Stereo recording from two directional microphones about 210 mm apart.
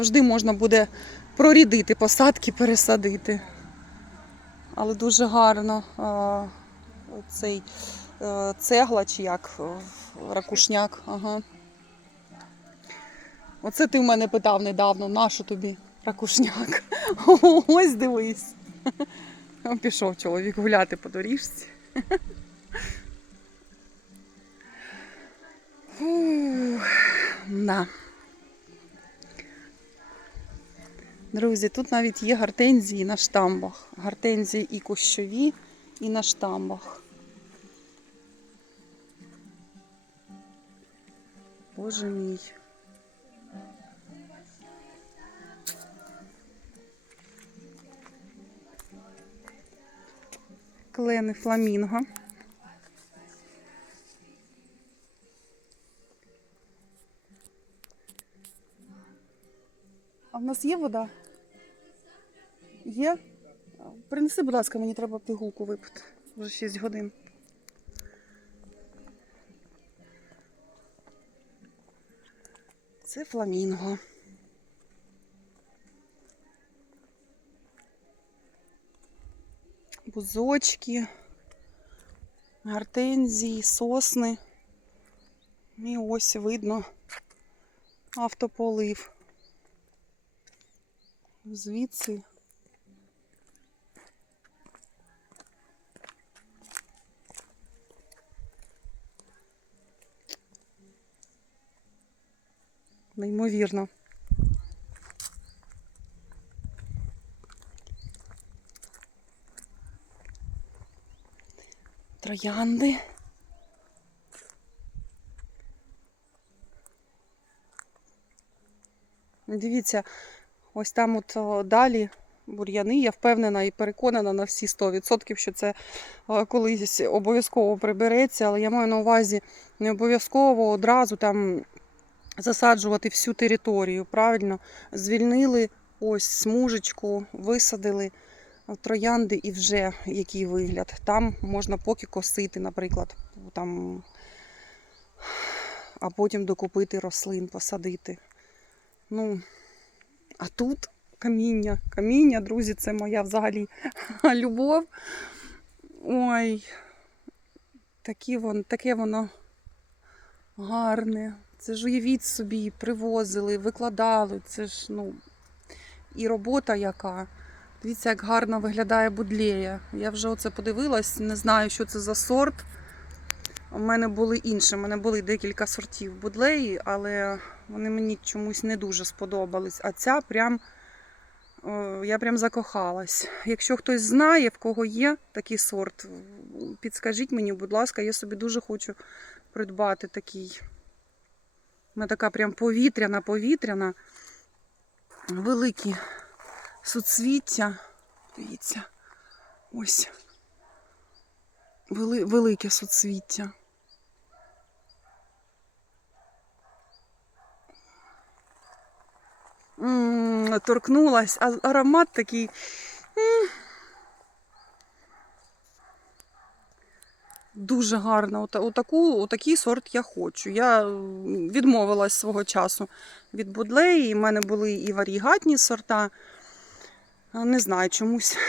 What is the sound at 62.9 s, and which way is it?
Speech, 15° right (ahead or behind).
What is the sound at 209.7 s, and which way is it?
Speech, 10° left (ahead or behind).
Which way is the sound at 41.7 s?
15° left (ahead or behind).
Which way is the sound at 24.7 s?
10° left (ahead or behind).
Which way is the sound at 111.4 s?
15° left (ahead or behind).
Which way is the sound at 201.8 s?
15° left (ahead or behind).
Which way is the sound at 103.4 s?
10° left (ahead or behind).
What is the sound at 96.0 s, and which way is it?
Walk, 25° right (ahead or behind).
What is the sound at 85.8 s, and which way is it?
Speech, 10° left (ahead or behind).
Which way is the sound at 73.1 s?
15° left (ahead or behind).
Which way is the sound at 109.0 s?
25° left (ahead or behind).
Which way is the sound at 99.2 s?
35° right (ahead or behind).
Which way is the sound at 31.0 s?
15° left (ahead or behind).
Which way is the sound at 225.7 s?
15° left (ahead or behind).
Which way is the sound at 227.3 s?
15° left (ahead or behind).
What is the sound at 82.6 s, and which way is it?
Speech, 10° left (ahead or behind).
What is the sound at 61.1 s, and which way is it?
Music, 50° right (ahead or behind).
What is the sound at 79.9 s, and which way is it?
Speech, 15° left (ahead or behind).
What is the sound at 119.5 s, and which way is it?
Speech, 10° left (ahead or behind).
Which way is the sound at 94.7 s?
40° right (ahead or behind).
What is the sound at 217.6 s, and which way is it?
Speech, centre (ahead or behind).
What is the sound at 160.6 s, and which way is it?
Speech, centre (ahead or behind).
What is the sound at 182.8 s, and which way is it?
Speech, 15° left (ahead or behind).